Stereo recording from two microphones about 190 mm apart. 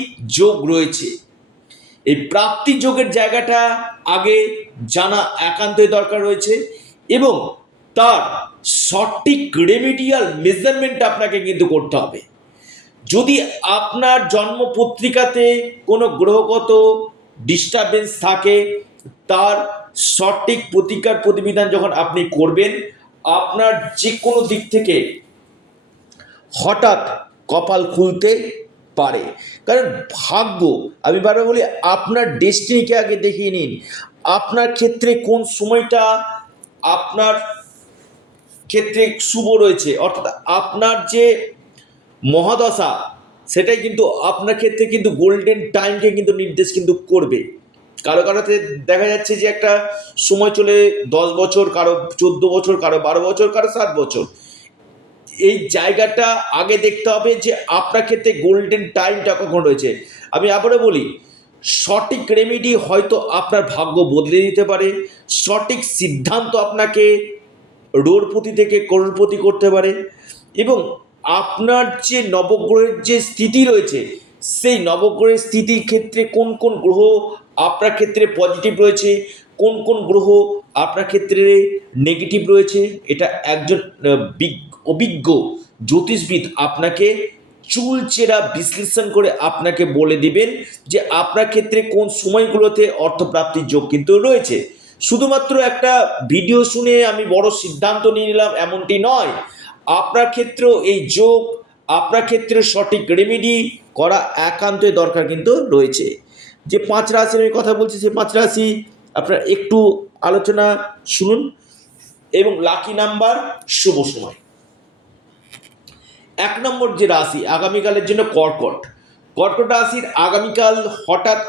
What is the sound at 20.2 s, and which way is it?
Speech, 35° right (ahead or behind).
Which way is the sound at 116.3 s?
25° right (ahead or behind).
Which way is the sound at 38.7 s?
35° right (ahead or behind).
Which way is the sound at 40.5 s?
30° right (ahead or behind).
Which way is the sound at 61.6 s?
25° right (ahead or behind).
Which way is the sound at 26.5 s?
20° right (ahead or behind).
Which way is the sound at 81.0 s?
30° right (ahead or behind).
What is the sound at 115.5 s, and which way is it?
Vehicle, 70° right (ahead or behind).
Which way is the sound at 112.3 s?
35° right (ahead or behind).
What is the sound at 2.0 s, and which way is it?
A man's voice, 35° right (ahead or behind).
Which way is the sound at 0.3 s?
30° right (ahead or behind).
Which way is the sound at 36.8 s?
40° right (ahead or behind).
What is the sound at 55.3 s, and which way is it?
Speech, 25° right (ahead or behind).